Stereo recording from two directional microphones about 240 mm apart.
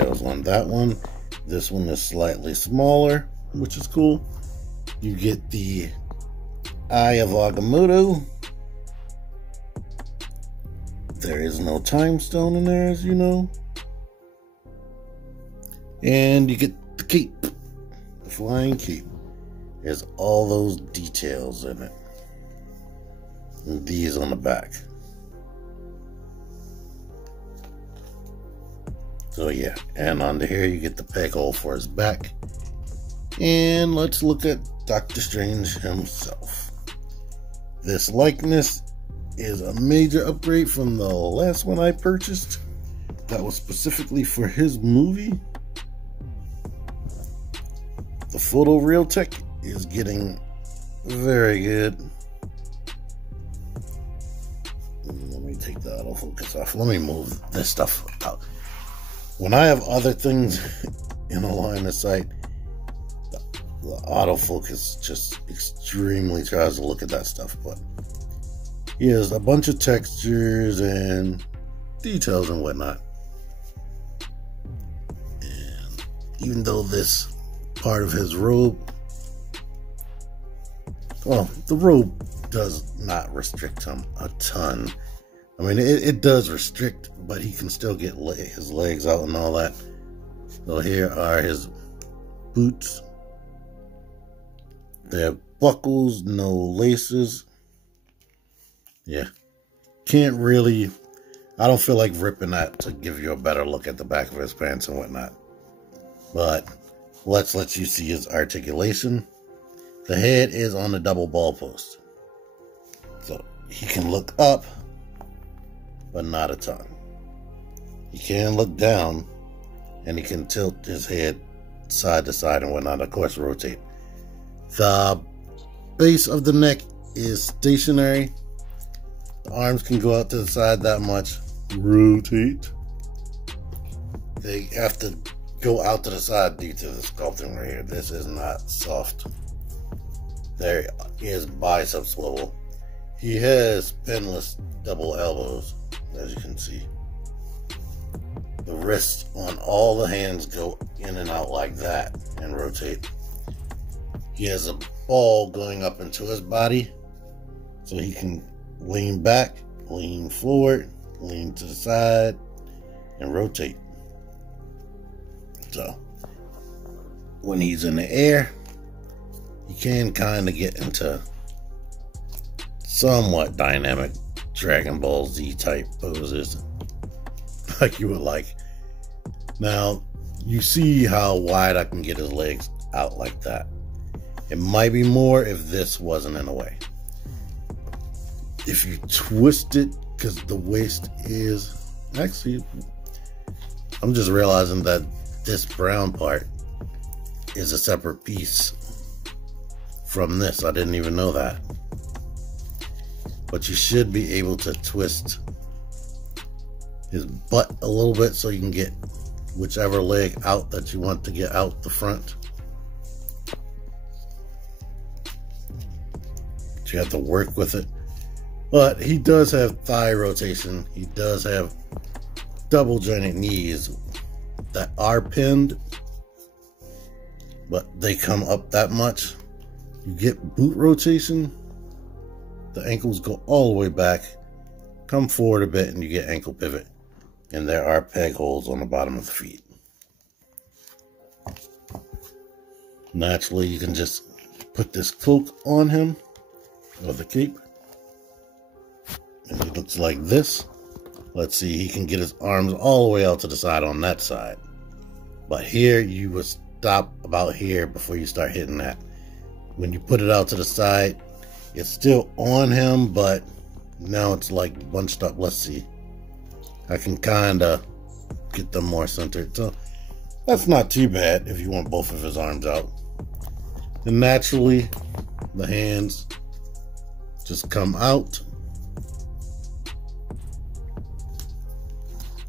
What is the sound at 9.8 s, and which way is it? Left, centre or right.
Music, centre.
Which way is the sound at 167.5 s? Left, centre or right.
Centre.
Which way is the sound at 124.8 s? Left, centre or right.
Centre.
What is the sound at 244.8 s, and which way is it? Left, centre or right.
Speech, right.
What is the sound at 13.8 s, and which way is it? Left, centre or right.
Music, centre.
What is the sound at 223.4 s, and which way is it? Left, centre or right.
Speech, centre.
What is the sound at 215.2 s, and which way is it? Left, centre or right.
Music, centre.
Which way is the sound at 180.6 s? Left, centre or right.
Centre.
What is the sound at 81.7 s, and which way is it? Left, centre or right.
Speech, centre.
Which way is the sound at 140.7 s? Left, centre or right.
Centre.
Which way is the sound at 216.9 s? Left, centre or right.
Centre.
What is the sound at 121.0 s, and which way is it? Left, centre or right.
Speech, centre.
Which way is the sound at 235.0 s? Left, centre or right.
Centre.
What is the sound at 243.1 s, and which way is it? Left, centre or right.
Speech, centre.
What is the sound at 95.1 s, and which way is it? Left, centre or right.
Speech, centre.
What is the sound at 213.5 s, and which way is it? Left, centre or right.
Music, centre.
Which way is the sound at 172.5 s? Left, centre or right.
Centre.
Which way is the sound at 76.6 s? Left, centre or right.
Centre.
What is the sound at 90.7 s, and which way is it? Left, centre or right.
Speech, centre.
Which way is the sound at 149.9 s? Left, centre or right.
Centre.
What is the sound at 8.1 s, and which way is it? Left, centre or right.
Music, centre.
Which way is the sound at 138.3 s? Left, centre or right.
Centre.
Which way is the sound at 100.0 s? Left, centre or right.
Centre.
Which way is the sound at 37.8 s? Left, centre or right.
Centre.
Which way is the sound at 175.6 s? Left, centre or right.
Centre.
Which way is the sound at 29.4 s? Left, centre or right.
Centre.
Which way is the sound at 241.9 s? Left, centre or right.
Centre.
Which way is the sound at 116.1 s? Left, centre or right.
Centre.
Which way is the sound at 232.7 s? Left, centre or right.
Centre.